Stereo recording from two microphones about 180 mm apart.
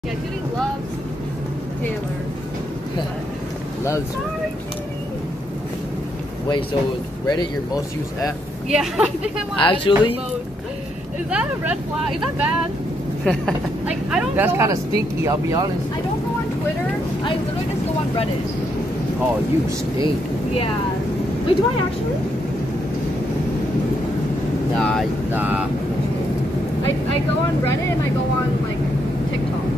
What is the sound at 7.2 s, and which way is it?
Speech, 20° left (ahead or behind).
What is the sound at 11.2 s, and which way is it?
Speech, 5° right (ahead or behind).